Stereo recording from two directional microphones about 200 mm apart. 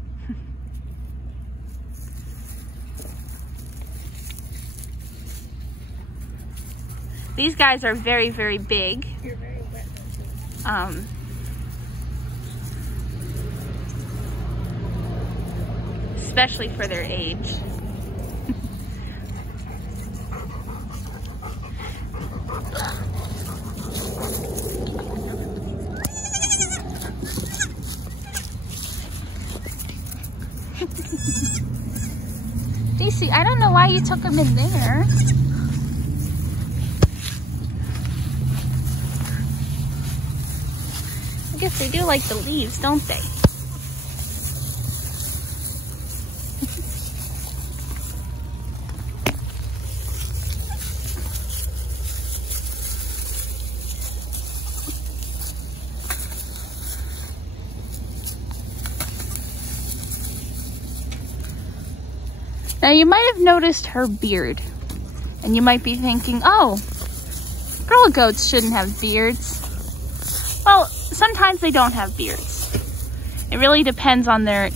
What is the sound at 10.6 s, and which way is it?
Speech, 10° left (ahead or behind).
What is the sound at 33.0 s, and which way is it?
A woman's voice, 15° left (ahead or behind).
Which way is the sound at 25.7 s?
15° right (ahead or behind).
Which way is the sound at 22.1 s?
20° left (ahead or behind).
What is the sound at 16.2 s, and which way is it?
A woman's voice, 10° left (ahead or behind).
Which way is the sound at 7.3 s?
10° left (ahead or behind).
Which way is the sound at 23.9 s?
15° left (ahead or behind).